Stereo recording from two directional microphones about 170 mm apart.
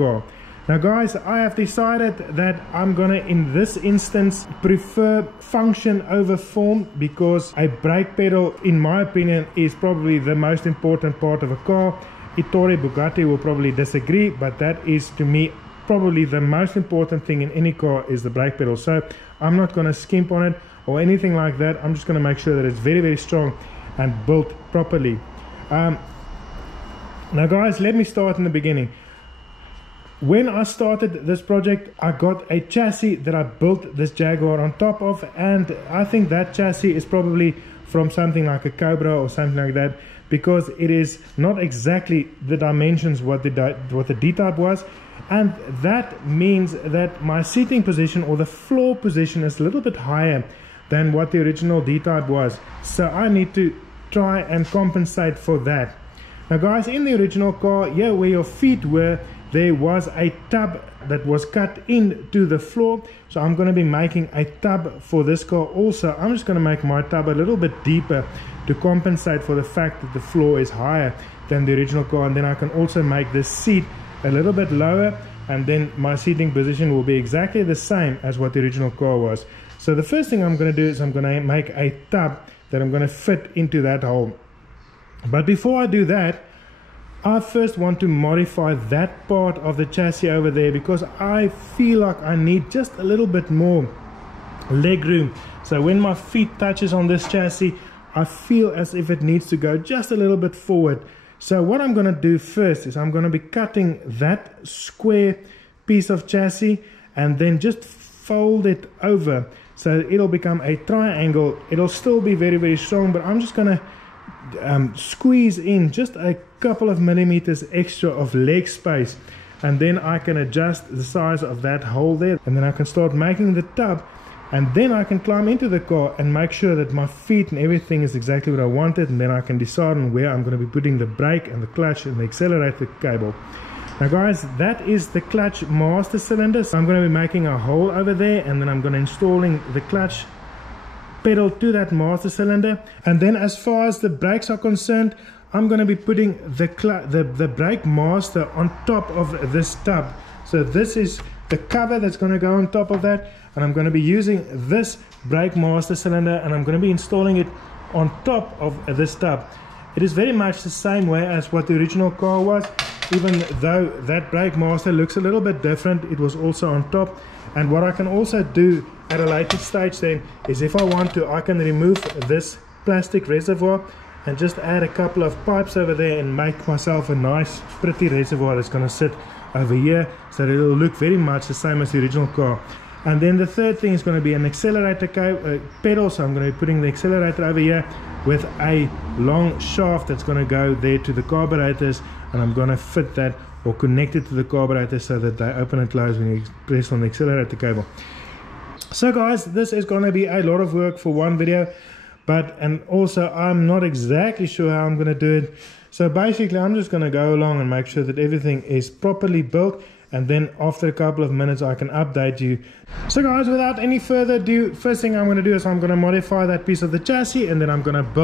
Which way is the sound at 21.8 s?
15° right (ahead or behind).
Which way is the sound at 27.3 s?
15° right (ahead or behind).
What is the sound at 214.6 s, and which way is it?
Speech, 20° right (ahead or behind).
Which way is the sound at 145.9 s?
20° right (ahead or behind).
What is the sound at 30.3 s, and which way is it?
Speech, 15° right (ahead or behind).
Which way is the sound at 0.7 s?
15° right (ahead or behind).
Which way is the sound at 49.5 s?
15° right (ahead or behind).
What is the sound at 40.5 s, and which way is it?
Speech, 15° right (ahead or behind).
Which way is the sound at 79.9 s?
10° right (ahead or behind).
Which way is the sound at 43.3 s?
15° right (ahead or behind).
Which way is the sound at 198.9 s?
20° right (ahead or behind).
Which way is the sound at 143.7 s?
20° right (ahead or behind).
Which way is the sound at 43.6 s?
15° right (ahead or behind).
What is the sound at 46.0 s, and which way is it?
Speech, 15° right (ahead or behind).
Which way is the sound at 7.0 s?
15° right (ahead or behind).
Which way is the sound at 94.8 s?
15° right (ahead or behind).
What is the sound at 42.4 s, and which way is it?
A man's voice, 35° left (ahead or behind).